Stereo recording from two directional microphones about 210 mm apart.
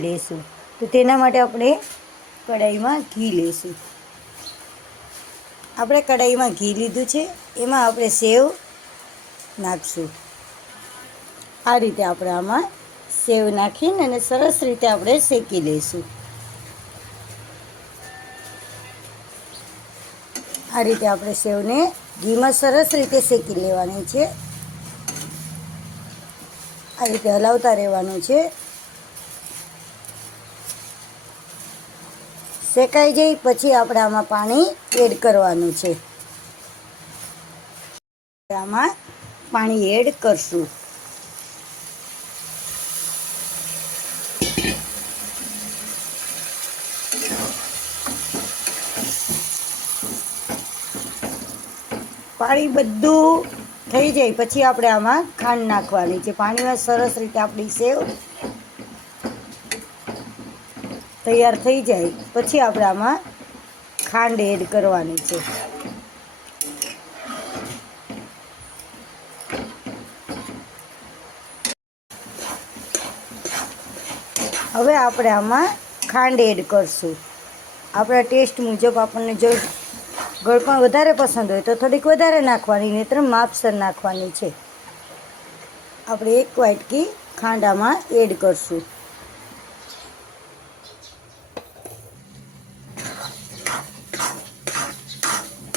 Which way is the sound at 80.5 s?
5° left (ahead or behind).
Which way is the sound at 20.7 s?
10° left (ahead or behind).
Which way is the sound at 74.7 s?
Centre (ahead or behind).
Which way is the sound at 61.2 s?
10° left (ahead or behind).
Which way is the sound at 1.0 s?
Centre (ahead or behind).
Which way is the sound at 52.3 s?
10° left (ahead or behind).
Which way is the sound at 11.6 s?
15° left (ahead or behind).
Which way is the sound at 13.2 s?
20° left (ahead or behind).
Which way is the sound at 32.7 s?
10° left (ahead or behind).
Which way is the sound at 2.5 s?
20° left (ahead or behind).